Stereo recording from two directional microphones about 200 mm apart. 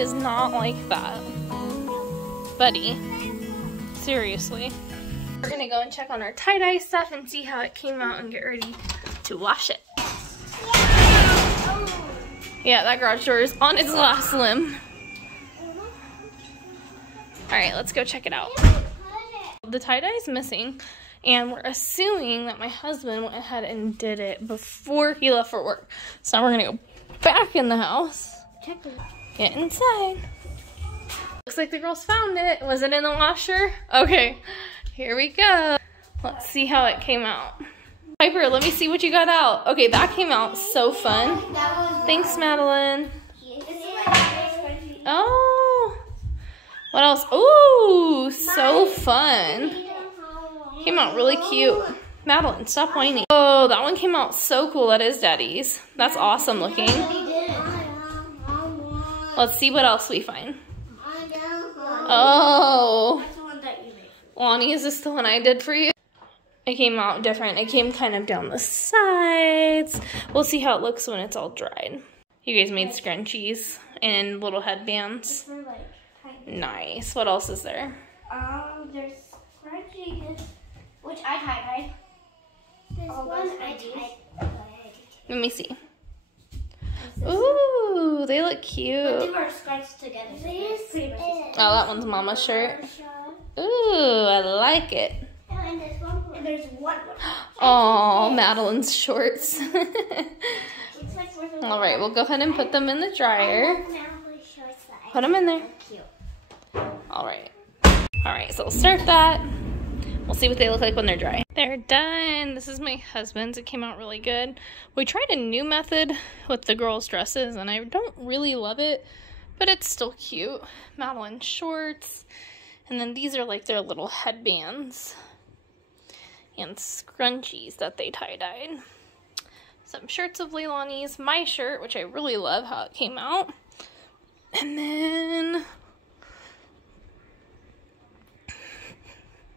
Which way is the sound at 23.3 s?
15° left (ahead or behind).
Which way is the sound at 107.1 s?
20° left (ahead or behind).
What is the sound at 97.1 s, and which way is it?
A woman's voice, 15° left (ahead or behind).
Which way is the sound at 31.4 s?
10° left (ahead or behind).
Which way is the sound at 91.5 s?
20° left (ahead or behind).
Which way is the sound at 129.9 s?
Centre (ahead or behind).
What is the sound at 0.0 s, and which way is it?
Speech, 10° left (ahead or behind).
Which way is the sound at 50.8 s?
10° left (ahead or behind).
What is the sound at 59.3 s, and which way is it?
A woman's voice, 10° left (ahead or behind).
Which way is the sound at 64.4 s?
25° left (ahead or behind).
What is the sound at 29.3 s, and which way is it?
A woman's voice, 20° left (ahead or behind).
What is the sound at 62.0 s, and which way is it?
A woman's voice, 10° left (ahead or behind).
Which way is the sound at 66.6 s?
5° left (ahead or behind).